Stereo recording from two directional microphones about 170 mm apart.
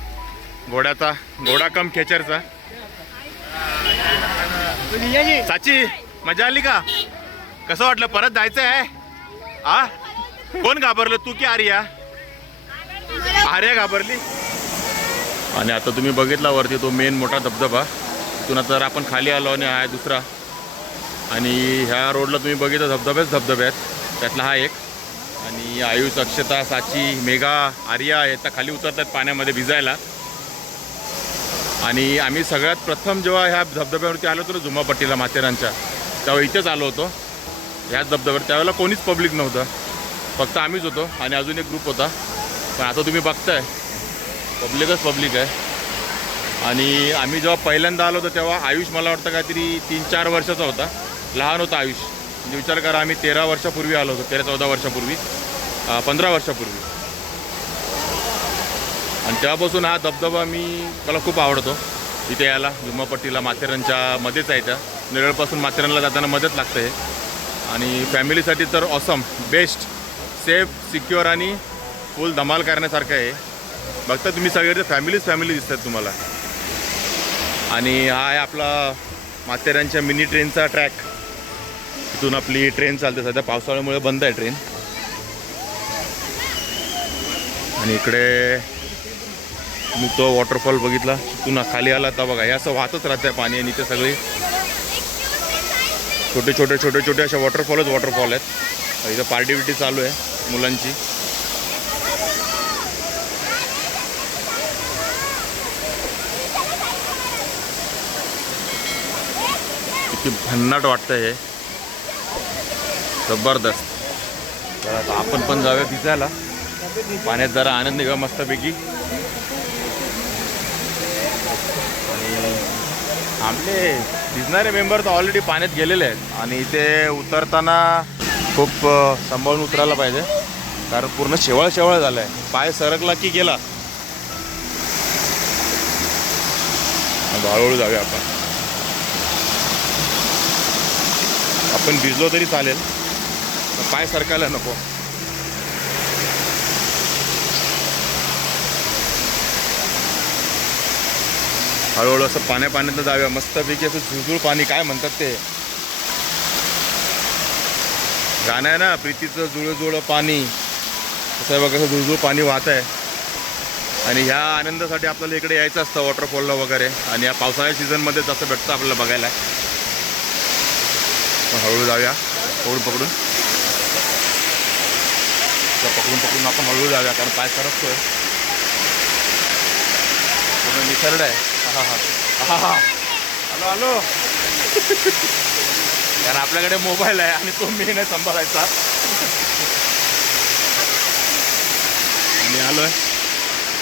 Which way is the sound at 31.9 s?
5° right (ahead or behind).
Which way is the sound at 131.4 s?
10° right (ahead or behind).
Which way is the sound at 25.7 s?
Centre (ahead or behind).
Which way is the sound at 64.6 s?
5° right (ahead or behind).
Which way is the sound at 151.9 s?
Centre (ahead or behind).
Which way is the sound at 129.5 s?
15° right (ahead or behind).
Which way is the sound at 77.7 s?
5° right (ahead or behind).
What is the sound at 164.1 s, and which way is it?
Speech, 15° right (ahead or behind).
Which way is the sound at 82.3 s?
5° right (ahead or behind).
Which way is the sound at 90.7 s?
15° right (ahead or behind).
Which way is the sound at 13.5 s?
5° right (ahead or behind).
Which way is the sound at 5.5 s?
15° right (ahead or behind).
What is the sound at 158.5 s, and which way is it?
Speech, 10° right (ahead or behind).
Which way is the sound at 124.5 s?
10° right (ahead or behind).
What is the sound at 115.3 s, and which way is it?
Speech, 5° left (ahead or behind).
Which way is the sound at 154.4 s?
15° right (ahead or behind).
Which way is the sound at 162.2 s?
15° right (ahead or behind).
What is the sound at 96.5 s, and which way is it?
Speech, 5° right (ahead or behind).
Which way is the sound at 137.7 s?
15° right (ahead or behind).